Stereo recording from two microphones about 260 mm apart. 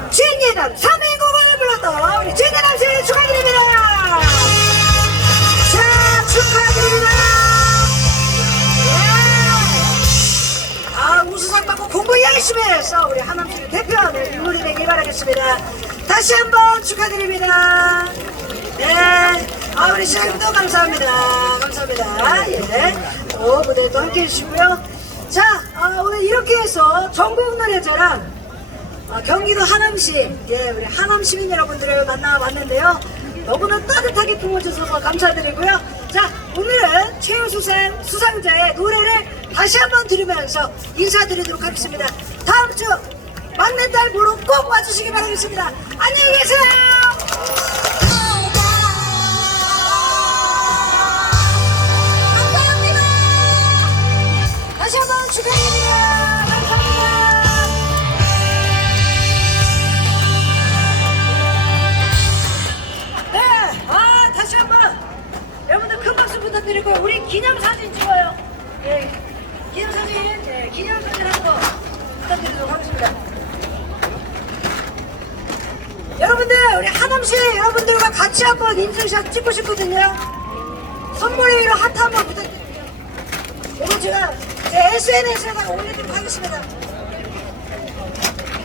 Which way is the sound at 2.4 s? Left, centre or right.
Centre.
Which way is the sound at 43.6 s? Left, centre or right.
Centre.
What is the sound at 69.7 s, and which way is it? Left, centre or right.
Speech, right.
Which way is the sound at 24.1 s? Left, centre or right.
Centre.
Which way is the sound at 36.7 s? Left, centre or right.
Centre.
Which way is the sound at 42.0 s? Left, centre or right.
Centre.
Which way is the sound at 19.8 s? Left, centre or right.
Centre.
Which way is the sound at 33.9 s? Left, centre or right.
Centre.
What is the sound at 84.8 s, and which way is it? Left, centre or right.
A man's voice, centre.